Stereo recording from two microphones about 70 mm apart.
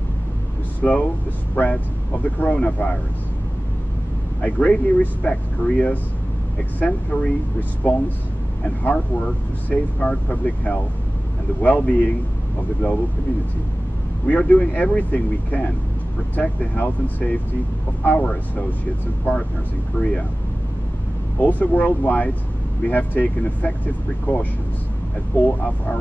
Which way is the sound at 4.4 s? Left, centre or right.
Centre.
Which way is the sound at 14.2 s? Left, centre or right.
Centre.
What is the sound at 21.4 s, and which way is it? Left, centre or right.
Speech, left.